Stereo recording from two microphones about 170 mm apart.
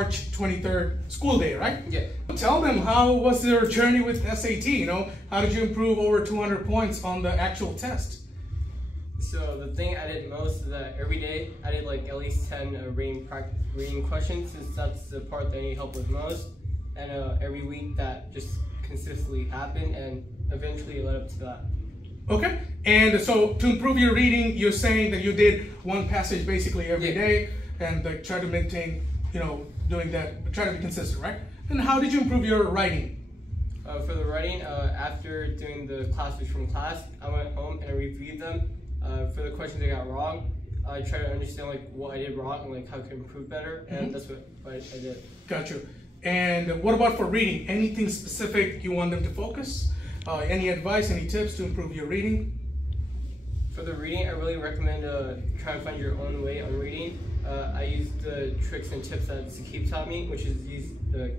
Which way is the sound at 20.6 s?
20° right (ahead or behind).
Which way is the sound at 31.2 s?
Centre (ahead or behind).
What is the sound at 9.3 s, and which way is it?
A man's voice, 15° right (ahead or behind).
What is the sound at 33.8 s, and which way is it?
A man's voice, 15° right (ahead or behind).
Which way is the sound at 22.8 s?
5° right (ahead or behind).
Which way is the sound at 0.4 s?
Centre (ahead or behind).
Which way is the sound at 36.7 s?
15° right (ahead or behind).